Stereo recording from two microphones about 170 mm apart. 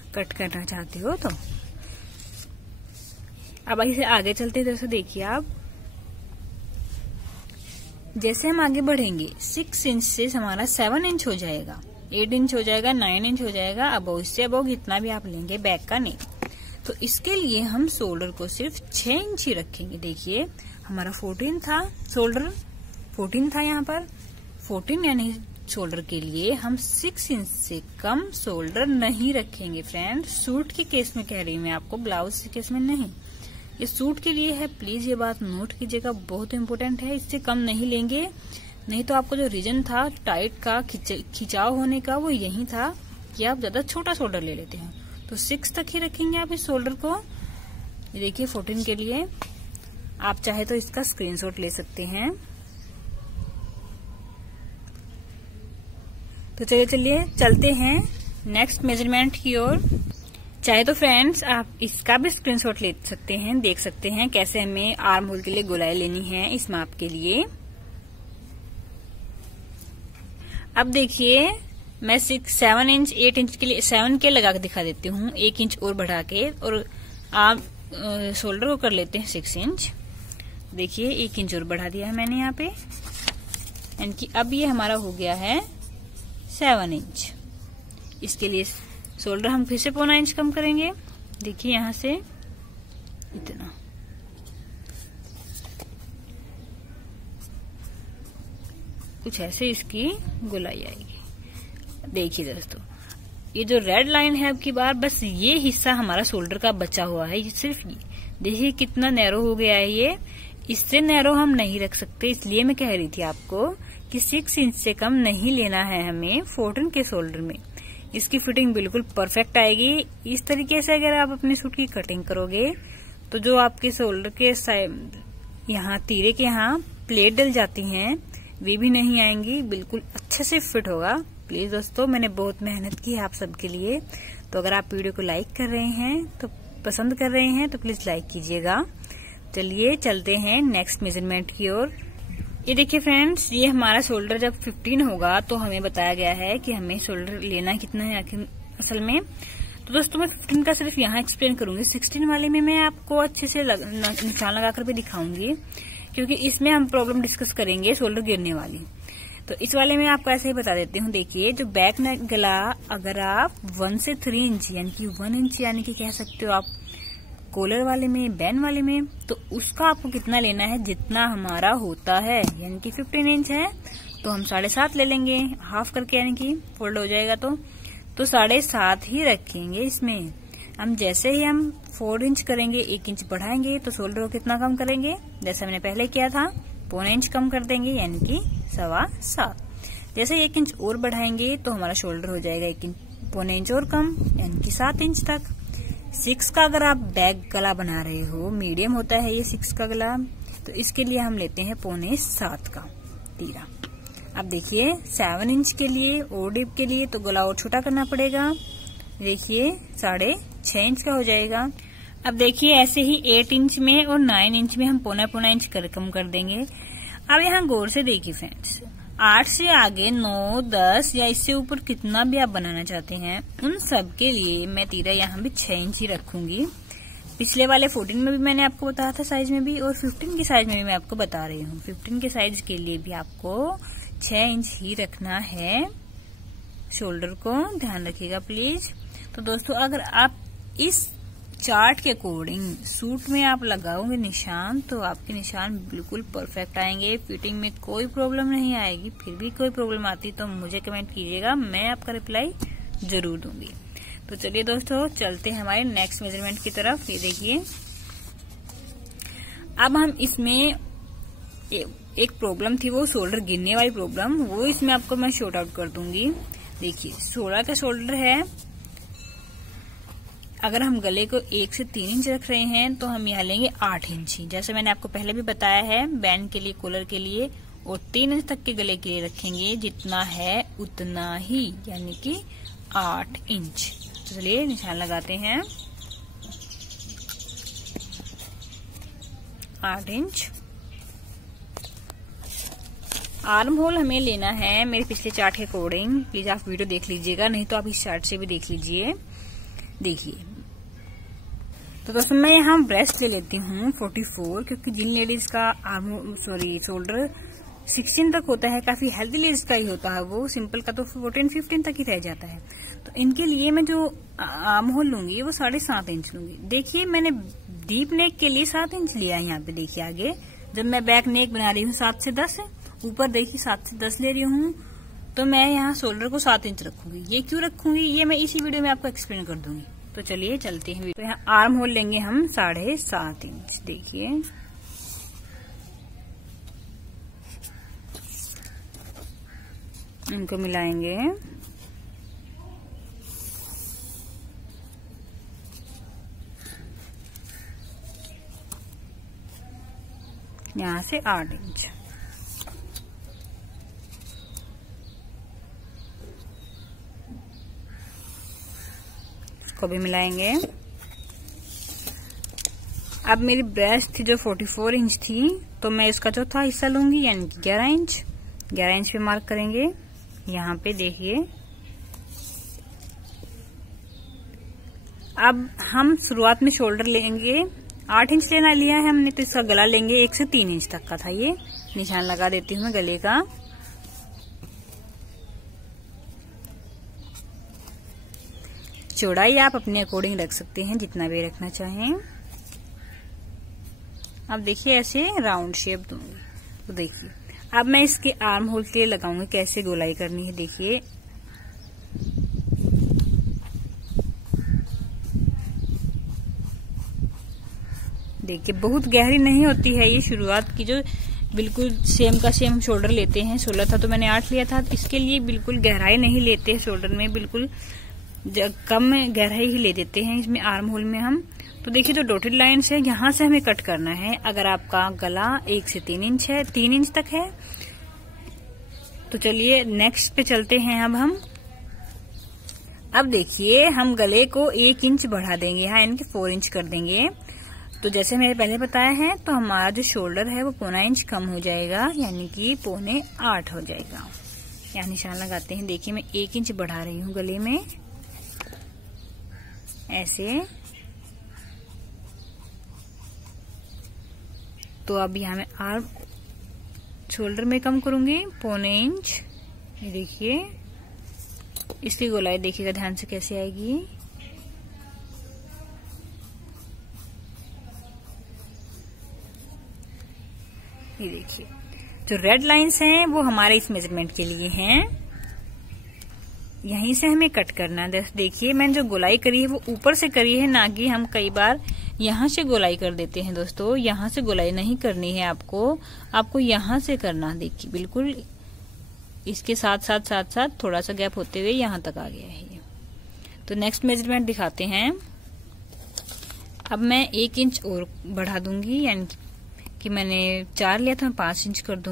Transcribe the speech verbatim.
Cut करना चाहते हो तो। अब इसे आगे चलते हैं, जैसे देखिए आप, जैसे हम आगे बढ़ेंगे सिक्स इंच से हमारा सेवन इंच हो जाएगा, एट इंच हो जाएगा, नाइन इंच हो जाएगा, अबो इससे अबो जितना भी आप लेंगे बैक का नहीं। तो इसके लिए हम शोल्डर को सिर्फ छह इंच ही रखेंगे। देखिए हमारा फोर्टीन था, शोल्डर फोर्टीन था यहाँ पर, फोर्टीन यानी शोल्डर के लिए हम सिक्स इंच से कम शोल्डर नहीं रखेंगे फ्रेंड। सूट के केस में कह रही हूँ मैं आपको, ब्लाउज के केस में नहीं। ये सूट के लिए है, प्लीज ये बात नोट कीजिएगा, बहुत इंपॉर्टेंट है। इससे कम नहीं लेंगे, नहीं तो आपको जो रीजन था टाइट का खिंचाव होने का वो यही था कि आप ज्यादा छोटा शोल्डर ले लेते हैं। तो सिक्स तक ही रखेंगे आप इस शोल्डर को। ये देखिए फोर्टीन के लिए आप चाहे तो इसका स्क्रीनशॉट ले सकते हैं। तो चलिए चलिए चलते हैं नेक्स्ट मेजरमेंट की ओर। चाहे तो फ्रेंड्स आप इसका भी स्क्रीनशॉट ले सकते हैं, देख सकते हैं कैसे हमें आर्म होल के लिए गोलाई लेनी है इस माप के लिए। अब देखिए मैं six seven inch eight inch के लिए सेवन के लगा के दिखा देती हूँ, एक इंच और बढ़ा के, और आप शोल्डर को कर लेते हैं सिक्स इंच। देखिए एक इंच और बढ़ा दिया है मैंने यहाँ पे, यानी कि अब ये हमारा हो गया है सेवन इंच। इसके लिए शोल्डर हम फिर से पौना इंच कम करेंगे। देखिए यहाँ से इतना, कुछ ऐसे इसकी गोलाई आएगी। देखिए दोस्तों, ये जो रेड लाइन है अब की बार, बस ये हिस्सा हमारा शोल्डर का बचा हुआ है, ये सिर्फ ये। देखिए कितना नैरो हो गया है ये, इससे नैरो हम नहीं रख सकते, इसलिए मैं कह रही थी आपको कि सिक्स इंच से कम नहीं लेना है हमें फोर्टीन के शोल्डर में। इसकी फिटिंग बिल्कुल परफेक्ट आएगी। इस तरीके से अगर आप अपने सूट की कटिंग करोगे तो जो आपके शोल्डर के यहाँ तीरे के यहाँ प्लेट डल जाती हैं वे भी नहीं आएंगी, बिल्कुल अच्छे से फिट होगा। प्लीज दोस्तों, मैंने बहुत मेहनत की है आप सबके लिए, तो अगर आप वीडियो को लाइक कर रहे हैं तो पसंद कर रहे हैं तो प्लीज लाइक कीजिएगा। चलिए चलते हैं नेक्स्ट मेजरमेंट की ओर। ये देखिए फ्रेंड्स, ये हमारा शोल्डर जब फिफ्टीन होगा तो हमें बताया गया है कि हमें शोल्डर लेना कितना है आखिर असल में। तो दोस्तों मैं फिफ्टीन का सिर्फ यहाँ एक्सप्लेन करूंगी, सिक्सटीन वाले में मैं आपको अच्छे से लग, निशान लगाकर भी दिखाऊंगी, क्योंकि इसमें हम प्रॉब्लम डिस्कस करेंगे शोल्डर गिरने वाली। तो इस वाले में आपको ऐसे ही बता देती हूँ। देखिए जो बैक नेक गला, अगर आप वन से थ्री इंच यानी कि वन इंच यानी कि कह सकते हो आप कॉलर वाले में, बैन वाले में, तो उसका आपको कितना लेना है, जितना हमारा होता है, यानी कि फिफ्टीन इंच है तो हम साढ़े सात ले लेंगे, हाफ करके, यानी कि फोल्ड हो जाएगा तो तो साढ़े सात ही रखेंगे इसमें। हम जैसे ही हम फोर इंच करेंगे, एक इंच बढ़ाएंगे, तो शोल्डर को कितना कम करेंगे, जैसे मैंने पहले किया था पौना इंच कम कर देंगे, यानी कि सवा सात। जैसे एक इंच और बढ़ाएंगे तो हमारा शोल्डर हो जाएगा एक इंच पौने इंच और कम, यानी कि सात इंच तक। सिक्स का अगर आप बैक गला बना रहे हो, मीडियम होता है ये सिक्स का गला, तो इसके लिए हम लेते हैं पौने सात का तीरा। अब देखिए सेवन इंच के लिए और डिप के लिए तो गला और छोटा करना पड़ेगा। देखिए साढ़े छह इंच का हो जाएगा। अब देखिए ऐसे ही एट इंच में और नाइन इंच में हम पौना पौना इंच कर कम कर देंगे। अब यहाँ गौर से देखिए फ्रेंड्स, आठ से आगे नौ, दस या इससे ऊपर कितना भी आप बनाना चाहते हैं, उन सब के लिए मैं तीरा यहाँ भी छह इंच ही रखूंगी। पिछले वाले फोर्टीन में भी मैंने आपको बताया था साइज में भी, और फिफ्टीन की साइज में भी मैं आपको बता रही हूँ। फिफ्टीन के साइज के लिए भी आपको छह इंच ही रखना है शोल्डर को, ध्यान रखिएगा प्लीज। तो दोस्तों अगर आप इस चार्ट के अकॉर्डिंग सूट में आप लगाओगे निशान, तो आपके निशान बिल्कुल परफेक्ट आएंगे, फिटिंग में कोई प्रॉब्लम नहीं आएगी। फिर भी कोई प्रॉब्लम आती तो मुझे कमेंट कीजिएगा, मैं आपका रिप्लाई जरूर दूंगी। तो चलिए दोस्तों चलते हैं हमारे नेक्स्ट मेजरमेंट की तरफ। ये देखिए अब हम इसमें एक प्रॉब्लम थी, वो शोल्डर गिरने वाली प्रॉब्लम, वो इसमें आपको मैं शॉर्ट आउट कर दूंगी। देखिए सोलह का शोल्डर है, अगर हम गले को एक से तीन इंच रख रहे हैं तो हम यहाँ लेंगे आठ इंच। जैसे मैंने आपको पहले भी बताया है, बैंड के लिए, कॉलर के लिए, और तीन इंच तक के गले के लिए रखेंगे जितना है उतना ही, यानी कि आठ इंच। तो चलिए निशान लगाते हैं। आठ इंच। आर्म होल हमें लेना है मेरे पिछले चार्ट के अकॉर्डिंग। प्लीज आप वीडियो देख लीजिएगा, नहीं तो आप इस चार्ट से भी देख लीजिए। देखिए, तो दोस्तों मैं यहाँ ब्रेस्ट ले लेती हूँ चौवालीस, क्योंकि जिन लेडीज का आर्म सॉरी शोल्डर सोलह तक होता है, काफी हेल्दी लेडीज का ही होता है, वो सिंपल का तो चौदह पंद्रह तक ही रह जाता है। तो इनके लिए मैं जो आर्म होल लूंगी वो साढ़े सात इंच लूंगी। देखिए मैंने डीप नेक के लिए सात इंच लिया है। यहाँ पे देखिए आगे जब मैं बैक नेक बना रही हूँ सात से दस, ऊपर देखिए सात से दस ले रही हूँ, तो मैं यहाँ शोल्डर को सात इंच रखूंगी। ये क्यों रखूंगी ये मैं इसी वीडियो में आपको एक्सप्लेन कर दूंगी। तो चलिए चलते हैं। तो यहाँ आर्म होल लेंगे हम साढ़े सात इंच। देखिए इनको मिलाएंगे। यहाँ से आठ इंच। इसको भी मिलाएंगे। अब मेरी ब्रेस्ट थी जो चौवालीस इंच थी, तो मैं इसका चौथा हिस्सा लूंगी, यानी कि ग्यारह इंच। ग्यारह इंच पे मार्क करेंगे। यहाँ पे देखिए, अब हम शुरुआत में शोल्डर लेंगे, आठ इंच लेना लिया है हमने, तो इसका गला लेंगे एक से तीन इंच तक का था। ये निशान लगा देती हूँ मैं गले का। चौड़ाई आप अपने अकॉर्डिंग रख सकते हैं, जितना भी रखना चाहें। अब देखिए ऐसे राउंड शेप दूंगी। तो देखिए अब मैं इसके आर्म होल के लिए लगाऊंगी कैसे गोलाई करनी है। देखिए देखिए बहुत गहरी नहीं होती है ये, शुरुआत की जो बिल्कुल सेम का सेम शोल्डर लेते हैं। सोलह था तो मैंने आठ लिया था, तो इसके लिए बिल्कुल गहराई नहीं लेते शोल्डर में, बिल्कुल कम गहराई ही ले देते हैं इसमें आर्म होल में हम। तो देखिए जो डॉटेड लाइन्स है यहाँ से हमें कट करना है। अगर आपका गला एक से तीन इंच है, तीन इंच तक है, तो चलिए नेक्स्ट पे चलते हैं। अब हम अब देखिए हम गले को एक इंच बढ़ा देंगे, यहाँ इनके फोर इंच कर देंगे। तो जैसे मैंने पहले बताया है, तो हमारा जो शोल्डर है वो पौना इंच कम हो जाएगा, यानी कि पौने आठ हो जाएगा। यहाँ निशान लगाते हैं। देखिए मैं एक इंच बढ़ा रही हूँ गले में, ऐसे। तो अब यहाँ मैं आर्म शोल्डर में कम करूंगी पौने इंच। ये देखिए इसकी गोलाई देखिएगा ध्यान से कैसे आएगी। ये देखिए जो रेड लाइंस हैं वो हमारे इस मेजरमेंट के लिए हैं, यहीं से हमें कट करना है। देखिए मैंने जो गोलाई करी है वो ऊपर से करी है, ना कि हम कई बार यहाँ से गोलाई कर देते हैं। दोस्तों यहाँ से गोलाई नहीं करनी है आपको, आपको यहाँ से करना। देखिए बिल्कुल इसके साथ साथ साथ साथ थोड़ा सा गैप होते हुए यहाँ तक आ गया है ये। तो नेक्स्ट मेजरमेंट दिखाते हैं। अब मैं एक इंच और बढ़ा दूंगी, यानी कि मैंने चार लिया था, मैं पांच इंच कर दूंगी।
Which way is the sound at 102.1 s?
10° right (ahead or behind).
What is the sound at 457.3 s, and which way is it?
A woman's voice, 10° right (ahead or behind).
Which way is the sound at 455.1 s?
10° right (ahead or behind).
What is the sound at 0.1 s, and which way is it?
A woman's voice, 15° right (ahead or behind).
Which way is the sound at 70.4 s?
10° right (ahead or behind).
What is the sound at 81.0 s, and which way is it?
A woman's voice, 10° right (ahead or behind).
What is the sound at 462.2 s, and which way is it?
A woman's voice, 10° right (ahead or behind).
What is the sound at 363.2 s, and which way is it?
A woman's voice, 15° right (ahead or behind).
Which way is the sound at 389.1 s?
15° right (ahead or behind).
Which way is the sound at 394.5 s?
15° right (ahead or behind).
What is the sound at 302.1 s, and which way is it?
Speech, 10° right (ahead or behind).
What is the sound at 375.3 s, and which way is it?
A woman's voice, 10° right (ahead or behind).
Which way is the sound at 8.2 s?
15° right (ahead or behind).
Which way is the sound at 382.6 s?
15° right (ahead or behind).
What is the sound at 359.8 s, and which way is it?
A woman's voice, 15° right (ahead or behind).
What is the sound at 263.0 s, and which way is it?
A woman's voice, 15° right (ahead or behind).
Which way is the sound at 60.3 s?
10° right (ahead or behind).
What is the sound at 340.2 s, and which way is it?
A woman's voice, 10° right (ahead or behind).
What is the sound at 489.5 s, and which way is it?
Speech, centre (ahead or behind).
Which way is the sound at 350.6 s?
10° right (ahead or behind).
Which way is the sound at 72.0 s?
20° right (ahead or behind).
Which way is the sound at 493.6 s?
Centre (ahead or behind).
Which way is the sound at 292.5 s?
45° right (ahead or behind).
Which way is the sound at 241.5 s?
15° right (ahead or behind).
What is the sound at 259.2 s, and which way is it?
A woman's voice, 15° right (ahead or behind).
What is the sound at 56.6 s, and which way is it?
A woman's voice, 15° right (ahead or behind).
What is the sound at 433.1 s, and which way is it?
A woman's voice, 10° right (ahead or behind).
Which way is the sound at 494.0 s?
10° left (ahead or behind).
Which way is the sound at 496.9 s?
Centre (ahead or behind).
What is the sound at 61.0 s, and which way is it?
A woman's voice, 10° right (ahead or behind).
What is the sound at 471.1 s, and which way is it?
A woman's voice, 15° right (ahead or behind).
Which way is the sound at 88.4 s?
15° right (ahead or behind).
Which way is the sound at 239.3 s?
15° right (ahead or behind).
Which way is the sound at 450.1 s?
15° right (ahead or behind).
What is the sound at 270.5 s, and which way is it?
A woman's voice, 15° right (ahead or behind).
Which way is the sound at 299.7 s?
15° right (ahead or behind).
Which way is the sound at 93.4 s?
10° right (ahead or behind).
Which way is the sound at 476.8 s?
10° right (ahead or behind).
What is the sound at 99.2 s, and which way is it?
A woman's voice, 10° right (ahead or behind).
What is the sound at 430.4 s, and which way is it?
A woman's voice, 10° right (ahead or behind).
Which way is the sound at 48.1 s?
20° right (ahead or behind).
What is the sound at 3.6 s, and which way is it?
A woman's voice, 10° right (ahead or behind).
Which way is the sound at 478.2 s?
10° right (ahead or behind).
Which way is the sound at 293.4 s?
10° right (ahead or behind).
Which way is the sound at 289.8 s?
10° right (ahead or behind).